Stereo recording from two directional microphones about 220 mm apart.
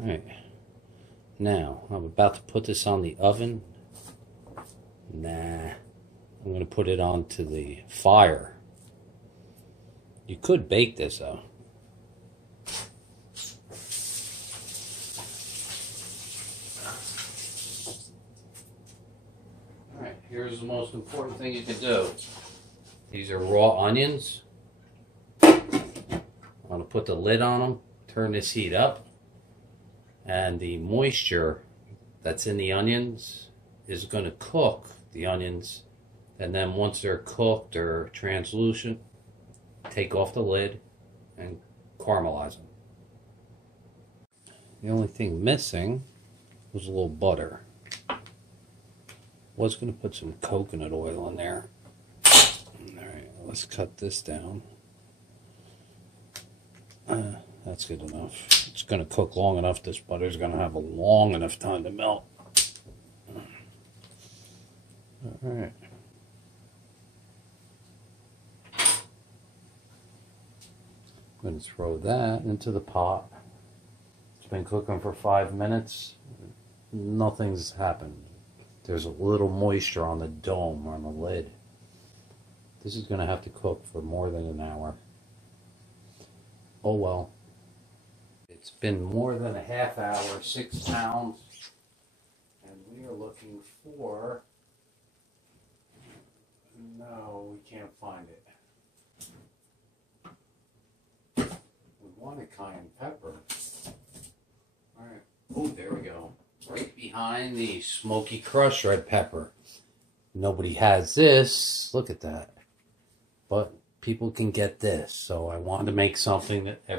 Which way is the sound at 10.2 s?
30° right (ahead or behind).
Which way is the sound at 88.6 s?
Centre (ahead or behind).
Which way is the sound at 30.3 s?
35° right (ahead or behind).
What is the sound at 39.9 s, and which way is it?
Speech, 35° right (ahead or behind).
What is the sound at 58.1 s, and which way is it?
Speech, 35° right (ahead or behind).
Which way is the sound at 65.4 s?
15° right (ahead or behind).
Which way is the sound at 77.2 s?
20° right (ahead or behind).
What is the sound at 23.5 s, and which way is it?
Speech, 40° right (ahead or behind).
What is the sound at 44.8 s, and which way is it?
Speech, 30° right (ahead or behind).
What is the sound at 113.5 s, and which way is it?
Speech, 15° right (ahead or behind).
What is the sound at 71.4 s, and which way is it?
Speech, 20° right (ahead or behind).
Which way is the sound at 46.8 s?
30° right (ahead or behind).